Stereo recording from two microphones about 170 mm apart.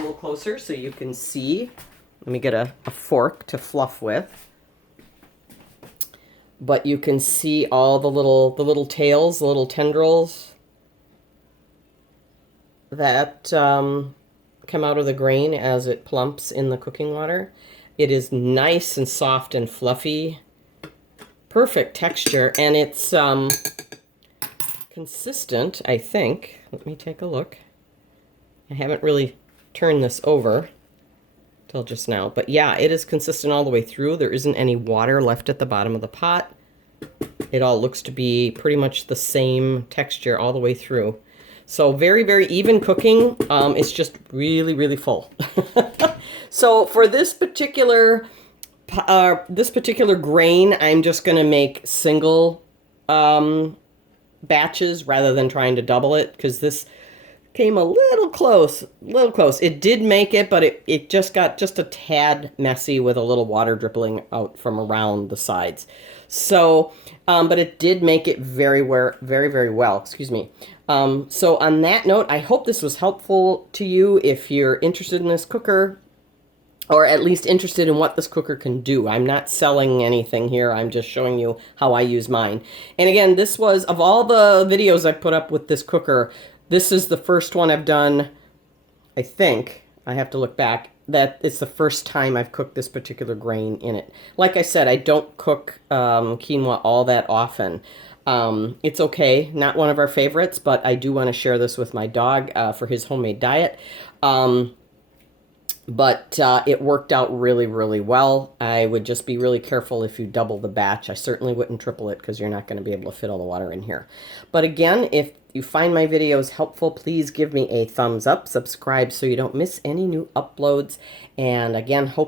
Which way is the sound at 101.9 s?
30° right (ahead or behind).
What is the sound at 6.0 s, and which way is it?
Speech, 30° right (ahead or behind).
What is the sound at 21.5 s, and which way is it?
Speech, 40° right (ahead or behind).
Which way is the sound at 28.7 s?
40° right (ahead or behind).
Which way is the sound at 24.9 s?
30° right (ahead or behind).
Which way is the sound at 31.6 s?
40° right (ahead or behind).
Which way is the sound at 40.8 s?
45° right (ahead or behind).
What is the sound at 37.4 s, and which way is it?
Speech, 40° right (ahead or behind).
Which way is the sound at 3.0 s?
20° left (ahead or behind).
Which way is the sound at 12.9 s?
25° right (ahead or behind).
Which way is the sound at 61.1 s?
40° right (ahead or behind).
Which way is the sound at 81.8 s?
30° right (ahead or behind).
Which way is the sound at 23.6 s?
15° right (ahead or behind).